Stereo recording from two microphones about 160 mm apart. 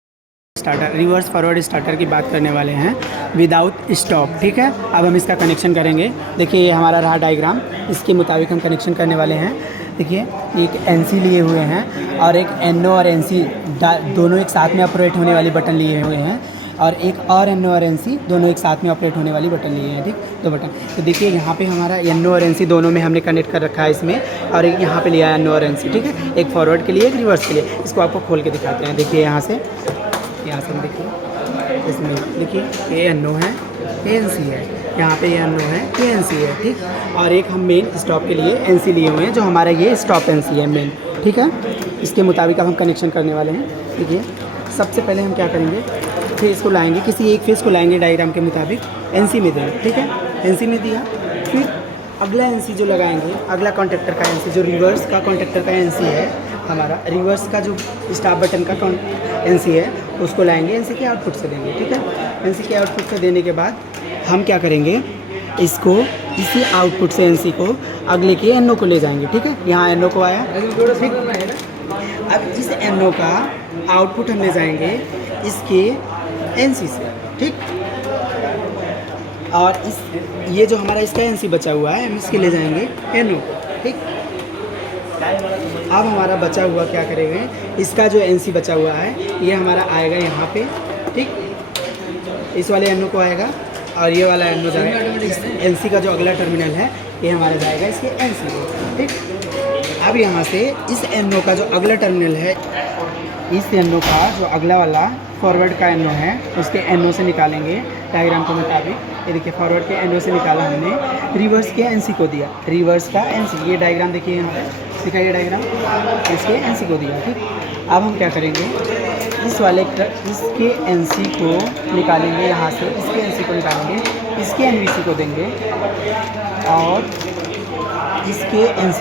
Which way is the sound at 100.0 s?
70° left (ahead or behind).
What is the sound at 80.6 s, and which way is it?
Speech, 50° left (ahead or behind).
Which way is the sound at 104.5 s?
55° right (ahead or behind).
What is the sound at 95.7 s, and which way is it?
Speech, 50° left (ahead or behind).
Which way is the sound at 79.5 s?
35° left (ahead or behind).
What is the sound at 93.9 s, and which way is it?
A man's voice, 70° left (ahead or behind).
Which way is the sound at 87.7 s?
50° left (ahead or behind).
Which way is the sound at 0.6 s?
60° right (ahead or behind).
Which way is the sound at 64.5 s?
50° left (ahead or behind).